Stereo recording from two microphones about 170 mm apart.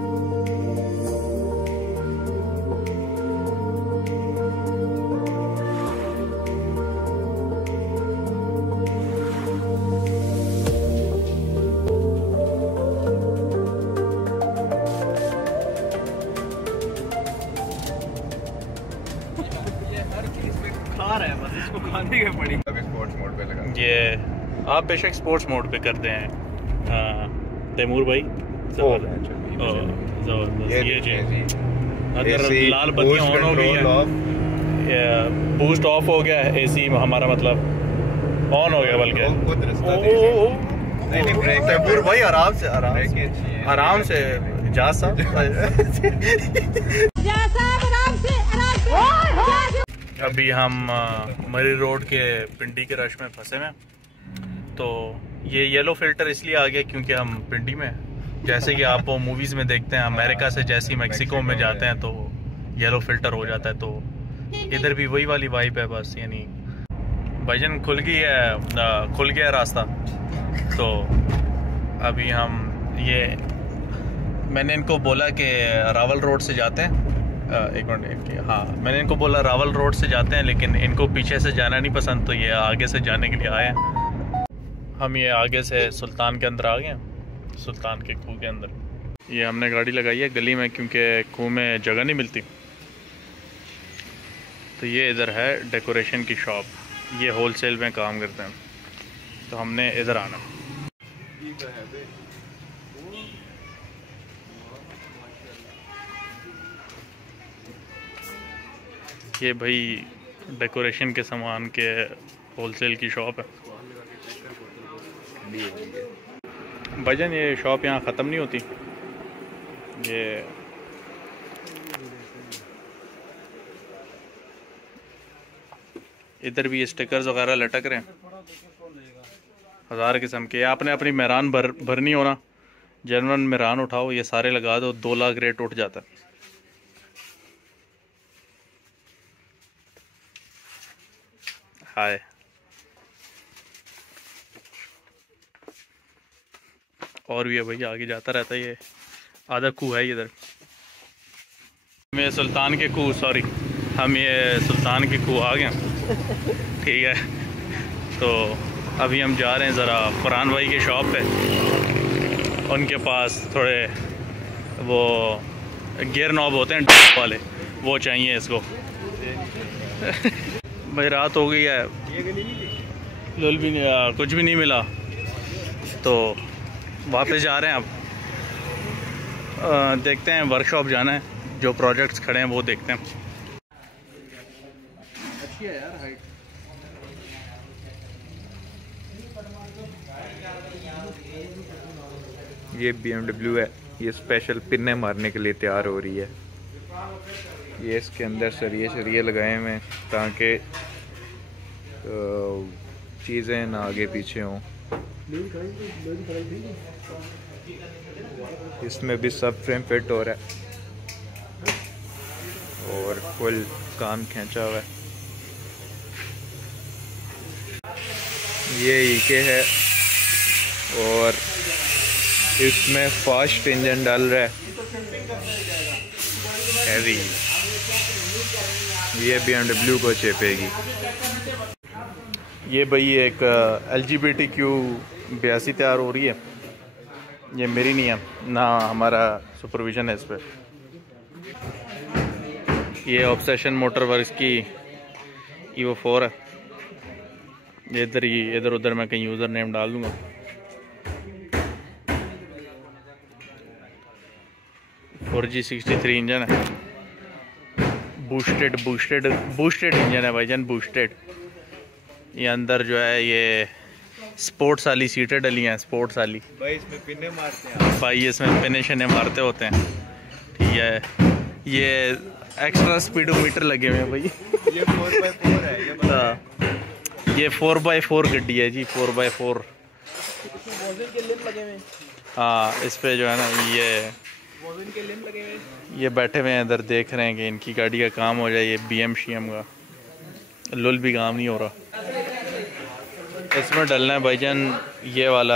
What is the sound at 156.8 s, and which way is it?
Speech, 5° right (ahead or behind).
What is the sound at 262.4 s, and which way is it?
Speech, 10° left (ahead or behind).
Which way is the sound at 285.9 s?
Centre (ahead or behind).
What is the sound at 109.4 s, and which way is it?
Speech, 10° right (ahead or behind).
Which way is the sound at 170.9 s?
15° right (ahead or behind).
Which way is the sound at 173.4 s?
45° right (ahead or behind).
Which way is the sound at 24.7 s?
10° right (ahead or behind).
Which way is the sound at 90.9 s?
10° right (ahead or behind).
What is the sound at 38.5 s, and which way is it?
Speech, 15° right (ahead or behind).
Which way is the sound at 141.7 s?
10° right (ahead or behind).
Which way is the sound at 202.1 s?
15° left (ahead or behind).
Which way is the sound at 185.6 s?
20° right (ahead or behind).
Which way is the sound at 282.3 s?
Centre (ahead or behind).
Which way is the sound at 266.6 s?
90° right.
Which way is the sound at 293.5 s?
Centre (ahead or behind).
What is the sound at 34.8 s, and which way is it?
Speech, 20° right (ahead or behind).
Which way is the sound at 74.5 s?
50° left (ahead or behind).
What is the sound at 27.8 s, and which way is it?
A man's voice, 45° right (ahead or behind).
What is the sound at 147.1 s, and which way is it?
Speech, 5° right (ahead or behind).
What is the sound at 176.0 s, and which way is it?
Speech, 20° right (ahead or behind).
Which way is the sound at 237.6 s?
15° right (ahead or behind).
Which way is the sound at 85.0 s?
30° right (ahead or behind).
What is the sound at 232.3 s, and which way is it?
Speech, 15° right (ahead or behind).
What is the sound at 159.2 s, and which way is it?
Whip, 5° right (ahead or behind).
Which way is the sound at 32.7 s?
45° right (ahead or behind).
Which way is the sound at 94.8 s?
10° right (ahead or behind).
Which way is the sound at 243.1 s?
10° right (ahead or behind).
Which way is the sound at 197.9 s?
10° left (ahead or behind).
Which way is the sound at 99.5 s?
10° right (ahead or behind).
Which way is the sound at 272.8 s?
15° left (ahead or behind).